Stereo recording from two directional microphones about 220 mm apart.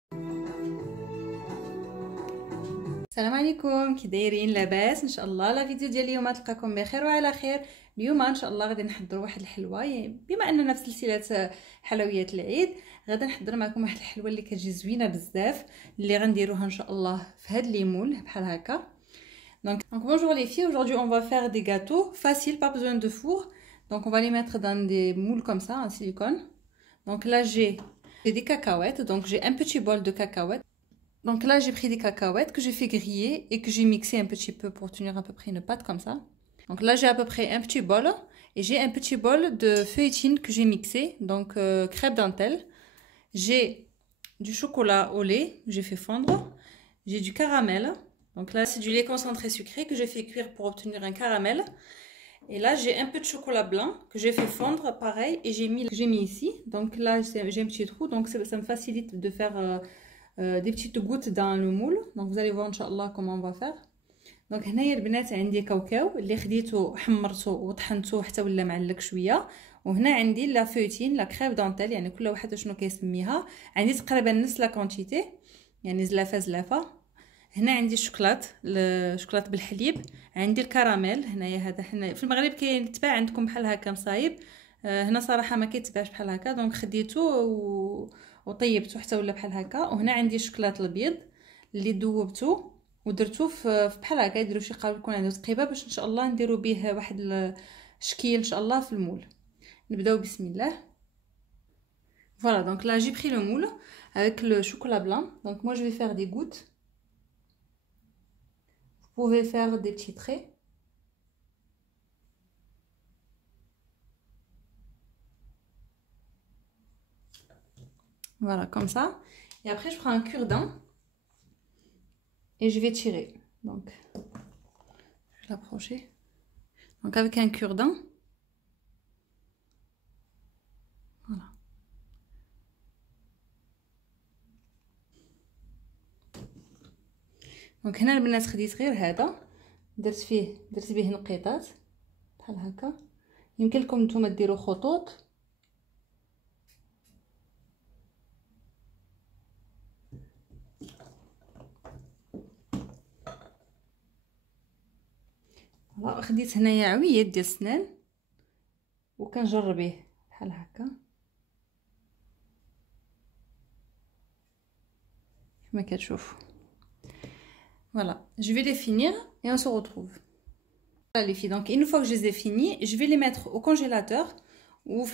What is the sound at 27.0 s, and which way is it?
Speech, 35° right (ahead or behind).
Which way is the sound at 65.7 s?
35° right (ahead or behind).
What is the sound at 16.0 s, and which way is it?
Speech, 40° right (ahead or behind).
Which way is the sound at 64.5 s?
35° right (ahead or behind).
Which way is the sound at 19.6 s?
30° right (ahead or behind).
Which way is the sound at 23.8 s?
25° right (ahead or behind).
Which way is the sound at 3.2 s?
20° right (ahead or behind).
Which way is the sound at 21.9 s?
35° right (ahead or behind).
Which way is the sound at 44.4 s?
40° right (ahead or behind).